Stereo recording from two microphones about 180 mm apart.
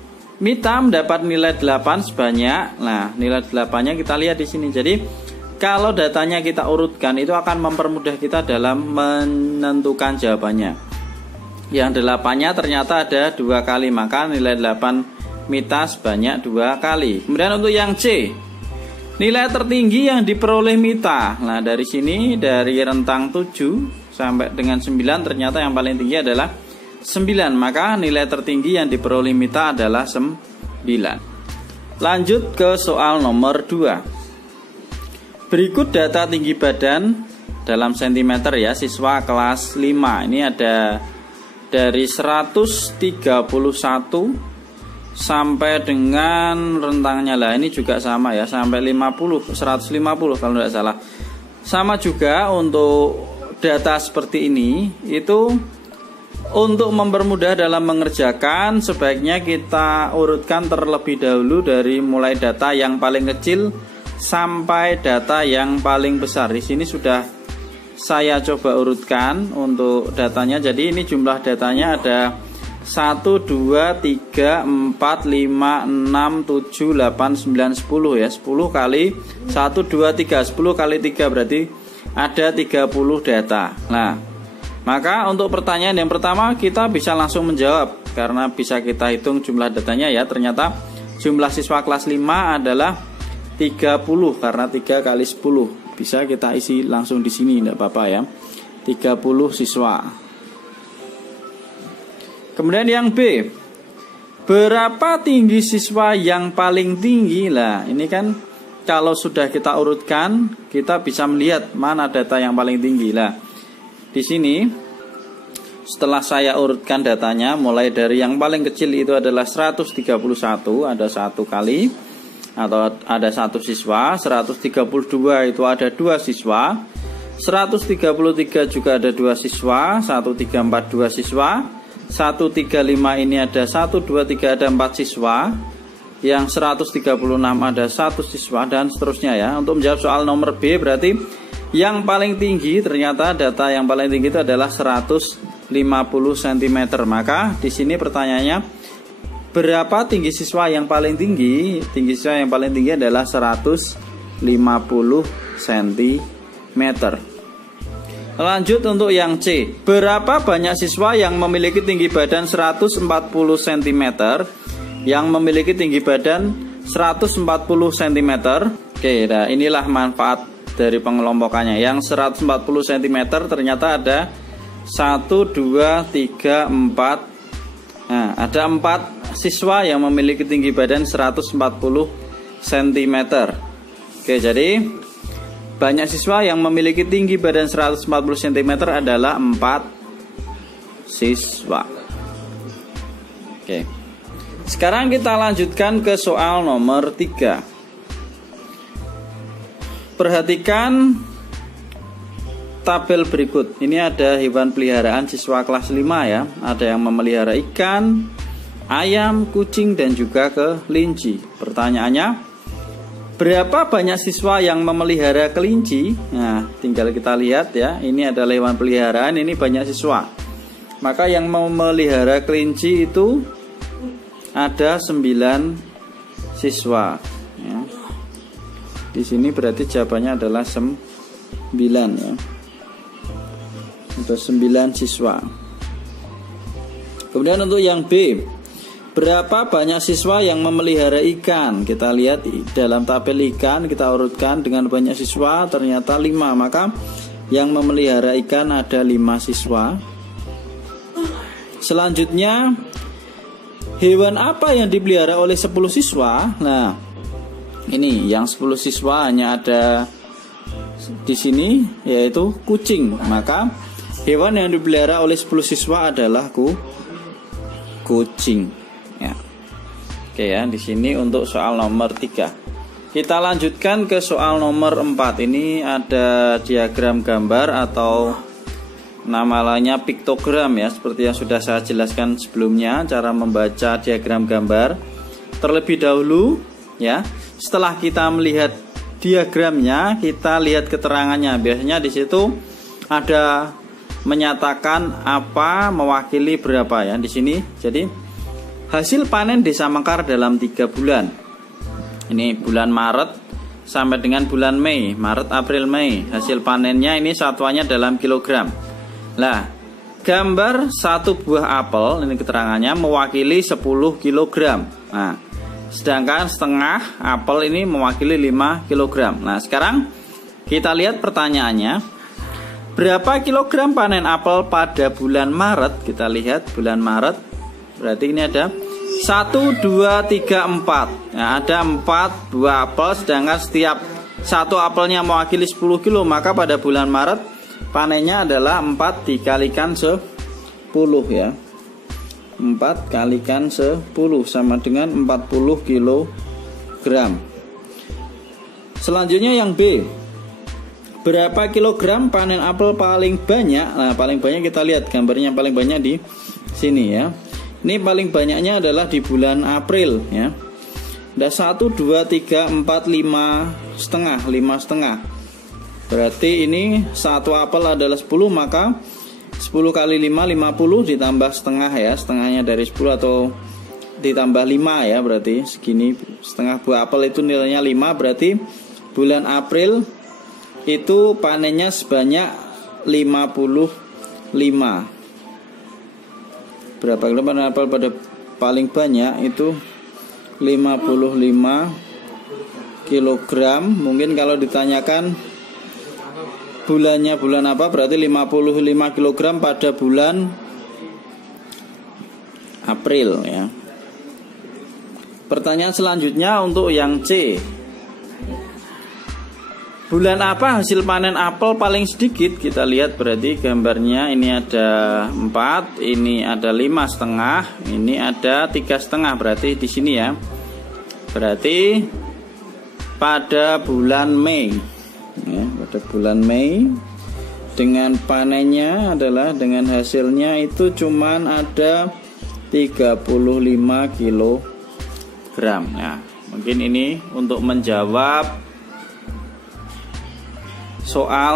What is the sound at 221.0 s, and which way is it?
A man's voice, 20° right (ahead or behind).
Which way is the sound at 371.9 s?
40° left (ahead or behind).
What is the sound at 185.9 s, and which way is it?
A man's voice, 10° left (ahead or behind).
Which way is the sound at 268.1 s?
40° left (ahead or behind).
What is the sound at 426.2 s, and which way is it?
Speech, 45° left (ahead or behind).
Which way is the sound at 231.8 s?
35° left (ahead or behind).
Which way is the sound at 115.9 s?
Centre (ahead or behind).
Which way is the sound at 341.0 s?
40° left (ahead or behind).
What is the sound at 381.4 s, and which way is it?
A man's voice, 40° left (ahead or behind).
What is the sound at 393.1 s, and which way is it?
Speech, 35° left (ahead or behind).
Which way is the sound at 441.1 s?
5° right (ahead or behind).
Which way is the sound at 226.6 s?
5° right (ahead or behind).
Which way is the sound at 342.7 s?
40° left (ahead or behind).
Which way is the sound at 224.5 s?
5° right (ahead or behind).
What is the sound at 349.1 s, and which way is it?
Speech, 35° left (ahead or behind).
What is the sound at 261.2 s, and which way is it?
Speech, 25° left (ahead or behind).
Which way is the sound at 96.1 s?
40° left (ahead or behind).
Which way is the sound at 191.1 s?
10° left (ahead or behind).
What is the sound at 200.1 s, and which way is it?
A man's voice, centre (ahead or behind).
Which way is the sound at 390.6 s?
50° left (ahead or behind).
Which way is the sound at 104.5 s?
Centre (ahead or behind).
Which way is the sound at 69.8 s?
Centre (ahead or behind).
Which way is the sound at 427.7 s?
45° left (ahead or behind).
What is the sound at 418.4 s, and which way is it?
Speech, 5° left (ahead or behind).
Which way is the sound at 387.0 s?
35° left (ahead or behind).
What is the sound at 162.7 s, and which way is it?
A man's voice, 5° right (ahead or behind).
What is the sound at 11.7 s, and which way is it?
A man's voice, centre (ahead or behind).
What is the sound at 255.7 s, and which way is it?
Speech, 40° left (ahead or behind).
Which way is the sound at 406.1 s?
15° left (ahead or behind).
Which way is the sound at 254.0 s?
35° left (ahead or behind).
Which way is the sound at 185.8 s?
5° left (ahead or behind).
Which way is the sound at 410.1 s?
5° left (ahead or behind).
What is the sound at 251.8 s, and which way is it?
A man's voice, 35° left (ahead or behind).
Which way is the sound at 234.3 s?
35° left (ahead or behind).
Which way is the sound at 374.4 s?
40° left (ahead or behind).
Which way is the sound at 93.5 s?
Centre (ahead or behind).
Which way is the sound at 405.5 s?
40° left (ahead or behind).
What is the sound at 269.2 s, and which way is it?
Speech, 15° left (ahead or behind).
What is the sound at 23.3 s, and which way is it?
Speech, 5° right (ahead or behind).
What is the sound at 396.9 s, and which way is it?
A man's voice, 35° left (ahead or behind).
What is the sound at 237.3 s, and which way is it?
A man's voice, 35° left (ahead or behind).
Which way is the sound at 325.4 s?
Centre (ahead or behind).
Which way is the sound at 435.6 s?
Centre (ahead or behind).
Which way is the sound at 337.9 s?
15° left (ahead or behind).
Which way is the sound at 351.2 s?
40° left (ahead or behind).